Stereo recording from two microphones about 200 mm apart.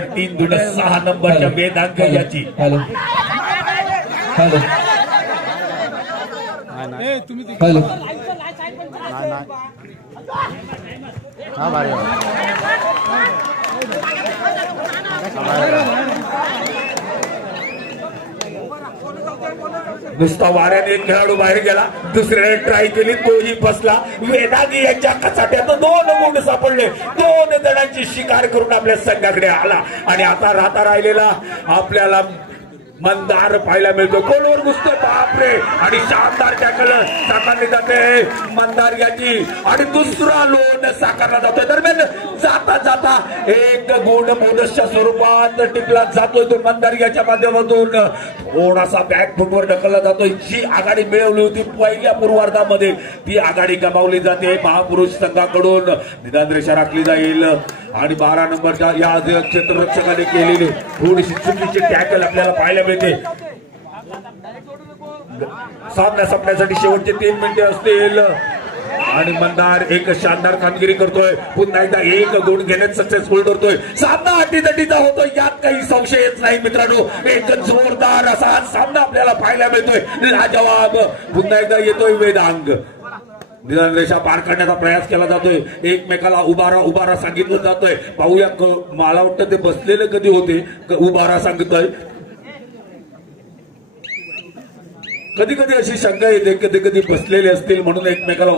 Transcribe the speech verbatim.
तीन दुड सहा नंबरच्या वेदांत याची हॅलो हॅलो हॅलो हा भारी नुसता वाऱ्याने एक खेळाडू बाहेर गेला, दुसऱ्याने ट्राय केली तोही बसला. वेदांगी यांच्या कचाट्यात दोन गुण सापडले, दोन जणांची शिकार करून आपल्या संघाकडे आला. आणि आता राहता राहिलेला आपल्याला मंदार पाहायला मिळतो. गोलवर घुसतो बापरे, आणि शानदार टॅकल साकारली जाते मंदार याची, आणि दुसरा लोन साकारला जातोय. दरम्यान जाता जाता एक गुण बोनसच्या स्वरूपात टिपला जातोय तो मंदार याच्या माध्यमातून. थोडासा बॅक फुटवर ढकलला जातोय. जी आघाडी मिळवली होती पहिल्या पूर्वार्धामध्ये ती आघाडी गमावली जाते महापुरुष संघाकडून. निदान रेषा राखली जाईल, आणि बारा नंबरच्या या क्षेत्ररक्षकाने केलेली थोडीशी चुकीची टॅकल आपल्याला पाहायला मिळते. सामना संपण्यासाठी शेवटचे तीन मिनिटे असतील, आणि मंदार एक शानदार कामगिरी करतोय. पुन्हा एकदा एक गुण घेण्यात सक्सेसफुल करतोय. सामना अटीतटीचा होतोय, यात काही संशयच नाही मित्रांनो. एक जोरदार असा सामना आपल्याला पाहायला मिळतोय. लाजवाब पुन्हा एकदा येतोय वेदांग. निदान रेषा पार करण्याचा प्रयास केला जातोय. एकमेकाला उभारा उभारा सांगितलं जातोय. पाहूया, मला वाटतं ते बसलेले कधी होते उभारा सांगतोय. कधी कधी अशी शंका येते, कधी कधी बसलेले असतील म्हणून एकमेकाला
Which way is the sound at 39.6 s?
55° right (ahead or behind).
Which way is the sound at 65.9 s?
45° right (ahead or behind).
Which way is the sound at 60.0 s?
55° right (ahead or behind).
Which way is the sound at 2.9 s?
15° right (ahead or behind).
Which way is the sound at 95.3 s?
60° right (ahead or behind).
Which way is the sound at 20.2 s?
50° right (ahead or behind).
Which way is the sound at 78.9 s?
55° right (ahead or behind).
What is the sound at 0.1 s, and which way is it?
A man's voice, 50° right (ahead or behind).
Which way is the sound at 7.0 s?
30° right (ahead or behind).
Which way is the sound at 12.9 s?
35° left (ahead or behind).